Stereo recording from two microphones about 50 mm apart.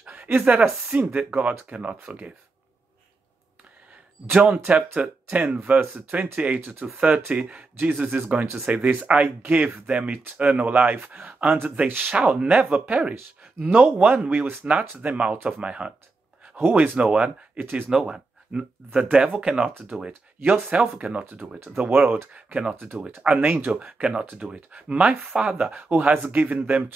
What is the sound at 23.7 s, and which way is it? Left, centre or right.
Speech, right.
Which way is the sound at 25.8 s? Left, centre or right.
Right.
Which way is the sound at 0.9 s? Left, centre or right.
Right.